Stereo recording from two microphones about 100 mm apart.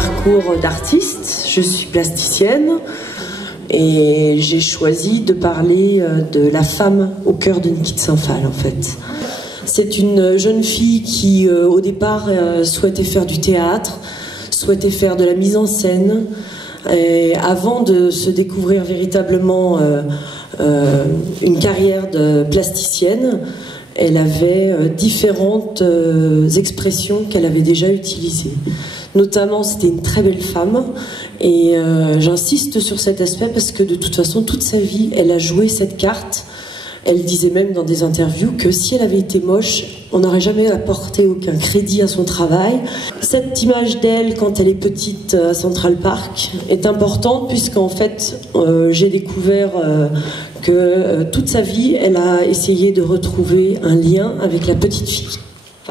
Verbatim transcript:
Parcours d'artiste, je suis plasticienne et j'ai choisi de parler de la femme au cœur de Niki de Saint-Phalle en fait. C'est une jeune fille qui euh, au départ euh, souhaitait faire du théâtre, souhaitait faire de la mise en scène et avant de se découvrir véritablement euh, euh, une carrière de plasticienne, elle avait euh, différentes euh, expressions qu'elle avait déjà utilisées. Notamment, c'était une très belle femme et euh, j'insiste sur cet aspect parce que de toute façon, toute sa vie, elle a joué cette carte. Elle disait même dans des interviews que si elle avait été moche, on n'aurait jamais apporté aucun crédit à son travail. Cette image d'elle, quand elle est petite à Central Park, est importante puisqu'en fait, euh, j'ai découvert euh, que euh, toute sa vie, elle a essayé de retrouver un lien avec la petite fille.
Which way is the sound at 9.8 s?
45° left (ahead or behind).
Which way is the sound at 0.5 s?
25° left (ahead or behind).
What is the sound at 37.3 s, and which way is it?
A woman's voice, 50° left (ahead or behind).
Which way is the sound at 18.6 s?
50° left (ahead or behind).